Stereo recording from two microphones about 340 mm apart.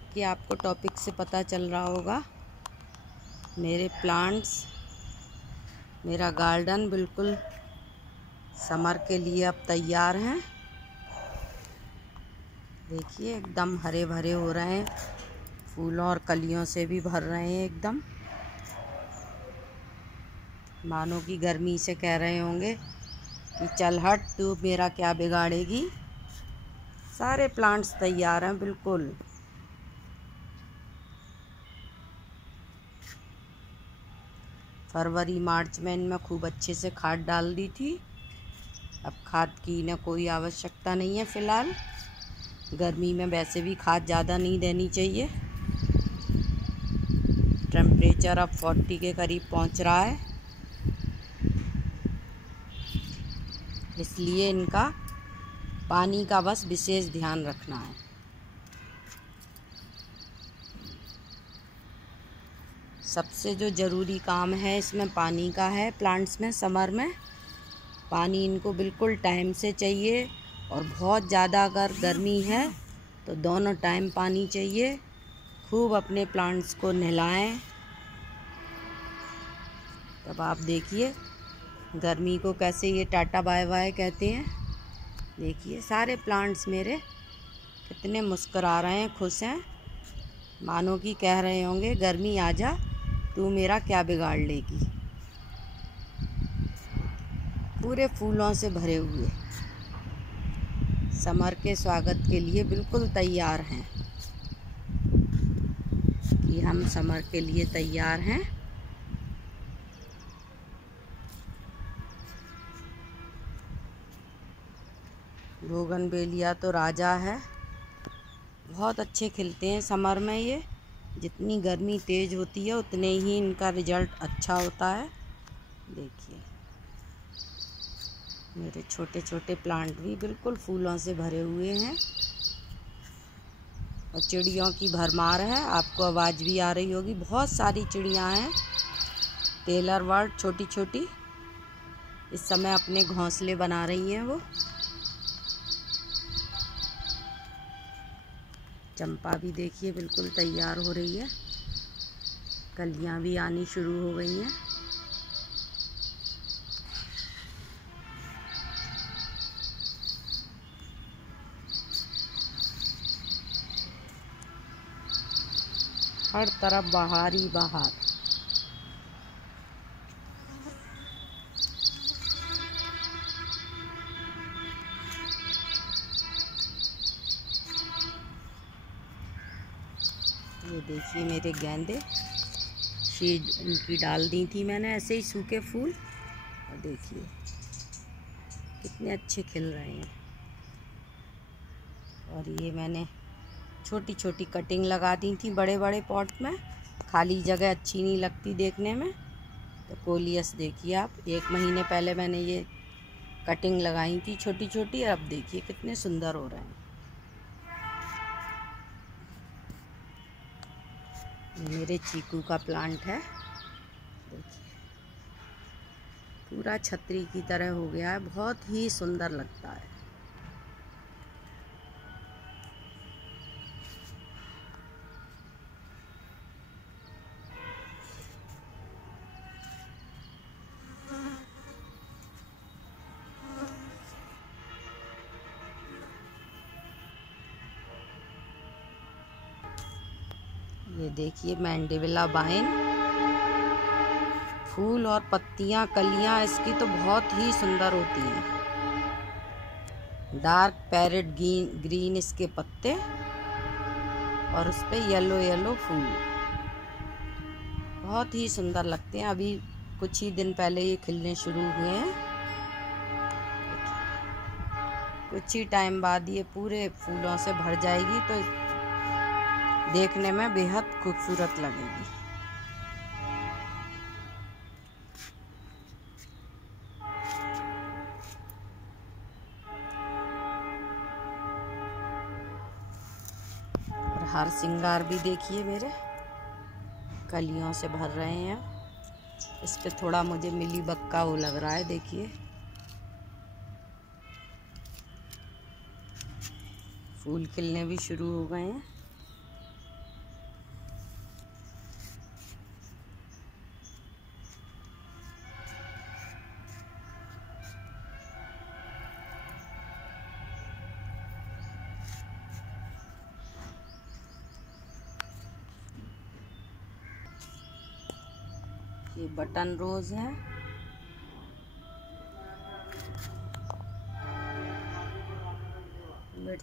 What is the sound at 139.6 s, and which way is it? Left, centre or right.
Speech, centre.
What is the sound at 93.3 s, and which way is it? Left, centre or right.
Speech, centre.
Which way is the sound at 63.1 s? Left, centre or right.
Centre.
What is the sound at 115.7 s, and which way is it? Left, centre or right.
Speech, centre.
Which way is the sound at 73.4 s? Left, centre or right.
Centre.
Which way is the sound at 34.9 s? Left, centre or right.
Centre.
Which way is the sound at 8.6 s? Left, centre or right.
Centre.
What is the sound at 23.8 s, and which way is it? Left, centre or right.
Speech, centre.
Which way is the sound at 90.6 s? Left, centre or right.
Centre.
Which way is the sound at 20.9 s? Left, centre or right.
Centre.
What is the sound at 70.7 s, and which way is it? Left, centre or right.
Speech, centre.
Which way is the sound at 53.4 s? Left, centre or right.
Right.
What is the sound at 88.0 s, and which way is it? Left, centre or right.
Speech, centre.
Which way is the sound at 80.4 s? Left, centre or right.
Centre.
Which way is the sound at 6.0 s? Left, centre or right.
Centre.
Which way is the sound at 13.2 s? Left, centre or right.
Centre.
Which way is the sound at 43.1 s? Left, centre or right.
Centre.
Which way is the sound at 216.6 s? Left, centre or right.
Centre.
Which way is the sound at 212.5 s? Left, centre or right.
Centre.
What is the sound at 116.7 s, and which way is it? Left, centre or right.
Speech, centre.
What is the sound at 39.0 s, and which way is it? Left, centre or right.
Speech, centre.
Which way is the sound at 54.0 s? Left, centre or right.
Centre.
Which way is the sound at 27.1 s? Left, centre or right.
Centre.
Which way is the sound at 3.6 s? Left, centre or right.
Centre.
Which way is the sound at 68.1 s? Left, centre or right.
Centre.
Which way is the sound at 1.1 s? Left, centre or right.
Centre.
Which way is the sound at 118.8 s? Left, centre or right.
Centre.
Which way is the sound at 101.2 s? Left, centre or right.
Centre.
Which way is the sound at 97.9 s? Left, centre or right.
Centre.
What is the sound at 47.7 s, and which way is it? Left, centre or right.
Speech, centre.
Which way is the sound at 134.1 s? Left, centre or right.
Centre.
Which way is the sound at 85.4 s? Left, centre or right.
Centre.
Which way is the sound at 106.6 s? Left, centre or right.
Centre.